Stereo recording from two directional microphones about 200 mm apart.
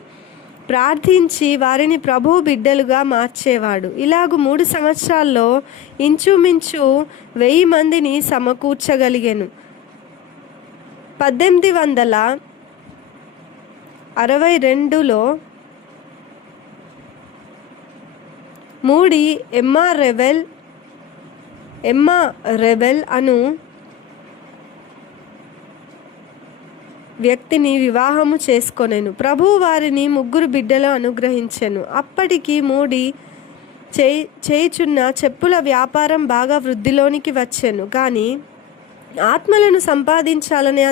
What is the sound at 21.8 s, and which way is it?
Speech, 30° left (ahead or behind).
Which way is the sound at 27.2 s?
35° left (ahead or behind).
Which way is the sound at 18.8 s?
25° left (ahead or behind).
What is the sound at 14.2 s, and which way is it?
Speech, 35° left (ahead or behind).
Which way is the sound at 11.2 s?
35° left (ahead or behind).